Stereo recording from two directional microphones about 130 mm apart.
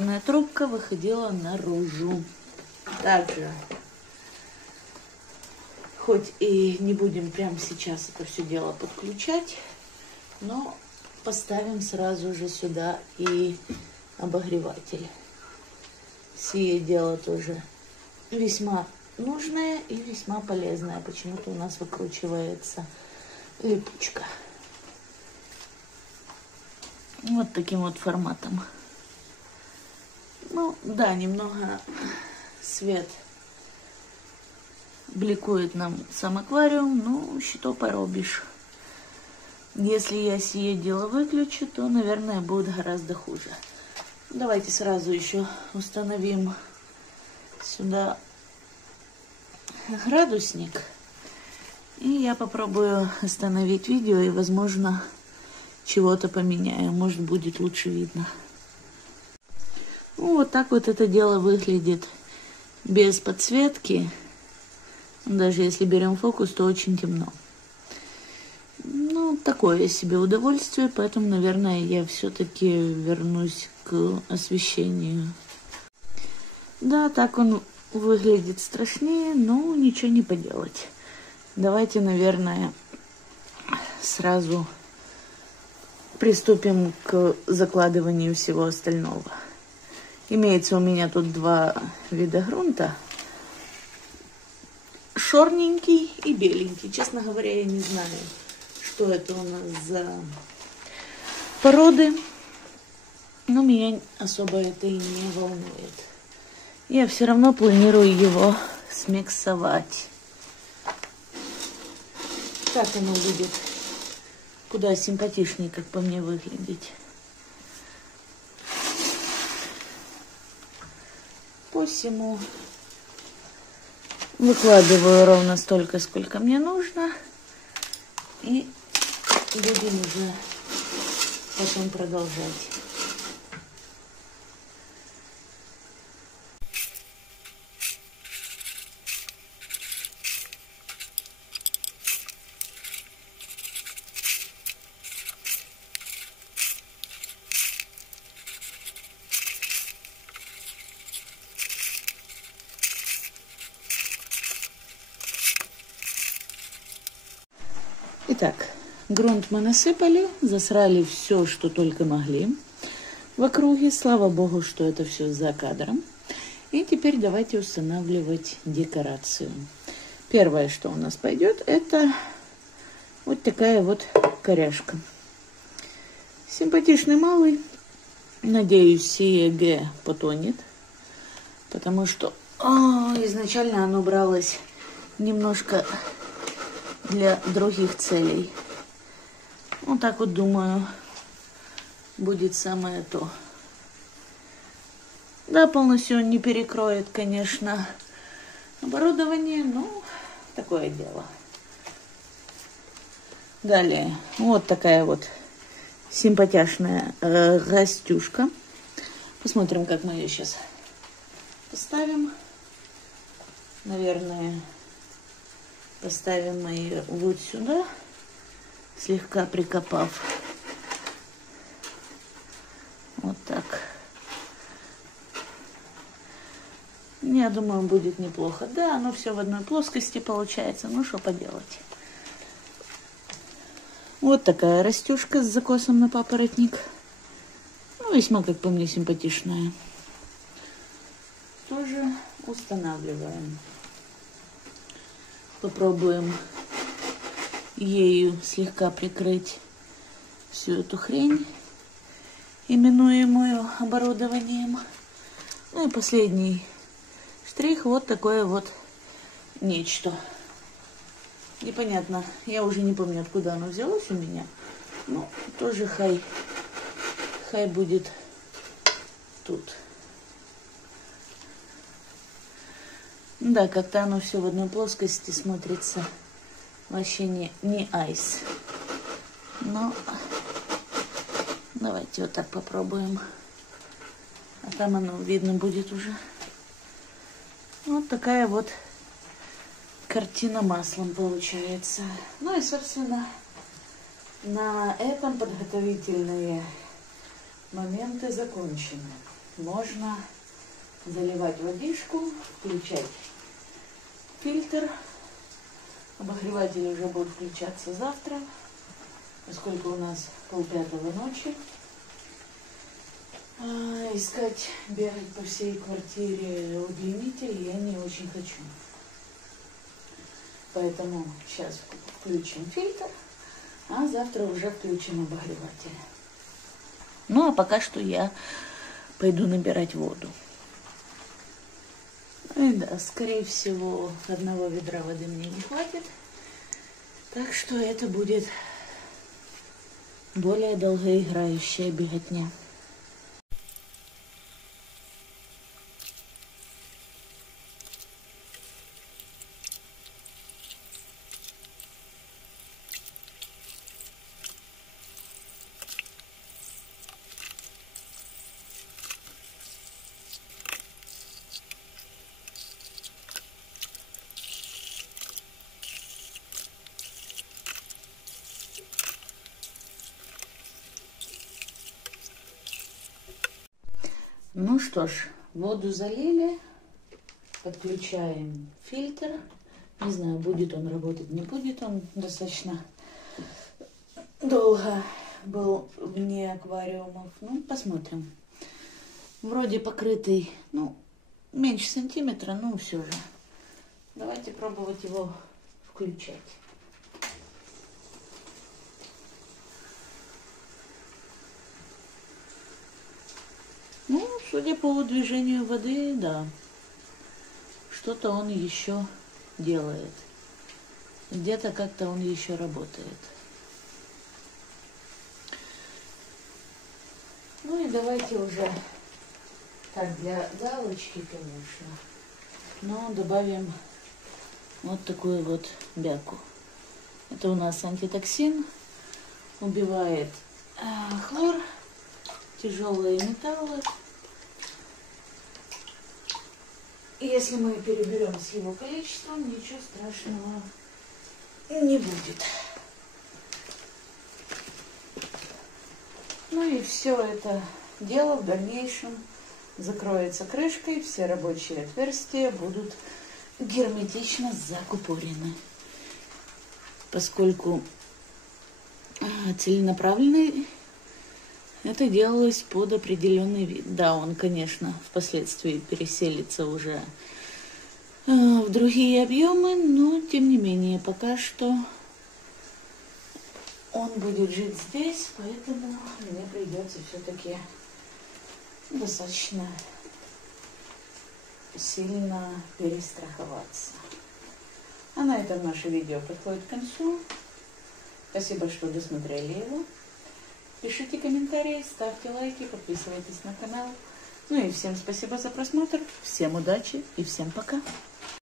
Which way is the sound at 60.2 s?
30° right (ahead or behind).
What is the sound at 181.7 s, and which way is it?
Speech, 50° right (ahead or behind).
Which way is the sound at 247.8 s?
50° right (ahead or behind).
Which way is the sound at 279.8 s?
30° right (ahead or behind).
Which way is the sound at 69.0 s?
35° right (ahead or behind).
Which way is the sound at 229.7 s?
5° left (ahead or behind).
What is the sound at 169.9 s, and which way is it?
Speech, 35° right (ahead or behind).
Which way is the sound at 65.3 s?
35° right (ahead or behind).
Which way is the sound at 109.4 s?
20° right (ahead or behind).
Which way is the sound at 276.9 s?
20° right (ahead or behind).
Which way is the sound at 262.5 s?
25° right (ahead or behind).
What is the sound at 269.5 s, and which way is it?
Speech, 35° right (ahead or behind).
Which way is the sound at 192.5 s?
25° right (ahead or behind).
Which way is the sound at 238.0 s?
40° right (ahead or behind).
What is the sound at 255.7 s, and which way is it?
Speech, 25° right (ahead or behind).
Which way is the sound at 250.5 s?
30° right (ahead or behind).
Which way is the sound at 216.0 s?
15° right (ahead or behind).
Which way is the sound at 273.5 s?
5° right (ahead or behind).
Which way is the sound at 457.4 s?
80° right.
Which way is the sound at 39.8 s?
20° right (ahead or behind).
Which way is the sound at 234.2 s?
35° right (ahead or behind).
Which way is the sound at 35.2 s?
10° right (ahead or behind).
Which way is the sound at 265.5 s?
25° right (ahead or behind).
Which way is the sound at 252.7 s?
5° right (ahead or behind).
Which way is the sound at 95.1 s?
15° right (ahead or behind).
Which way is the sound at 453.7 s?
25° right (ahead or behind).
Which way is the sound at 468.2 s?
60° right (ahead or behind).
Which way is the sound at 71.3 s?
40° right (ahead or behind).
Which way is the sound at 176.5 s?
25° right (ahead or behind).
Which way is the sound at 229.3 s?
10° right (ahead or behind).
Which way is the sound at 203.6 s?
35° right (ahead or behind).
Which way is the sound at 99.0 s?
90° right.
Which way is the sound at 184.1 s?
15° right (ahead or behind).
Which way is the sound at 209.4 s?
45° right (ahead or behind).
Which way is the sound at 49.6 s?
55° right (ahead or behind).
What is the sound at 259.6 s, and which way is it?
Speech, 40° right (ahead or behind).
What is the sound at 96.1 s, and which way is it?
Speech, 55° right (ahead or behind).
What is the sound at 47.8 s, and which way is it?
Speech, 60° right (ahead or behind).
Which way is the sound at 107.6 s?
45° left (ahead or behind).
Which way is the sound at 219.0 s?
5° right (ahead or behind).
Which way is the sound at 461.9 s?
60° right (ahead or behind).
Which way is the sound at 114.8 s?
30° right (ahead or behind).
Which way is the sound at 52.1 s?
10° right (ahead or behind).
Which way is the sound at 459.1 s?
70° right (ahead or behind).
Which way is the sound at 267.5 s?
30° right (ahead or behind).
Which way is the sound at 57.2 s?
60° right (ahead or behind).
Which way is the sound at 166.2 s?
55° right (ahead or behind).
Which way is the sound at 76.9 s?
35° right (ahead or behind).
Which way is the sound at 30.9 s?
50° right (ahead or behind).